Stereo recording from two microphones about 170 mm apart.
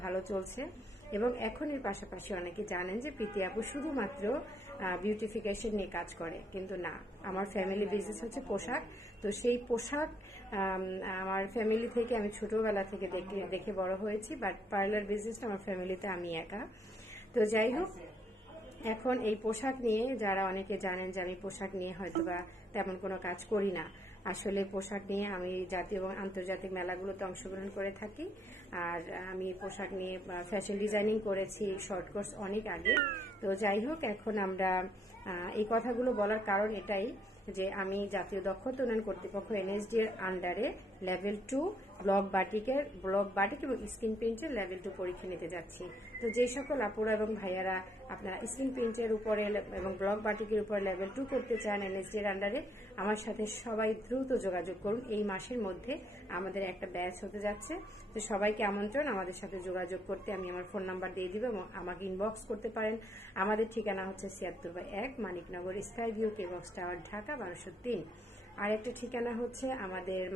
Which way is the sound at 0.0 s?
15° left (ahead or behind).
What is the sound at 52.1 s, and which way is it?
A woman's voice, 15° left (ahead or behind).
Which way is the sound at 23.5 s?
15° left (ahead or behind).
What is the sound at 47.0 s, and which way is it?
A woman's voice, 15° left (ahead or behind).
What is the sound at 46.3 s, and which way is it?
A woman's voice, 15° left (ahead or behind).